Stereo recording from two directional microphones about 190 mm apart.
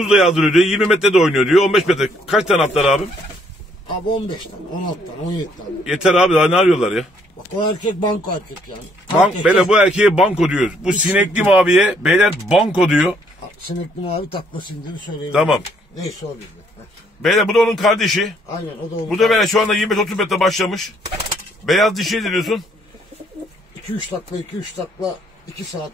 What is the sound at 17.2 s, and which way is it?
A man's voice, centre (ahead or behind).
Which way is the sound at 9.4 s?
5° right (ahead or behind).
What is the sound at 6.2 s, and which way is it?
A man's voice, 5° right (ahead or behind).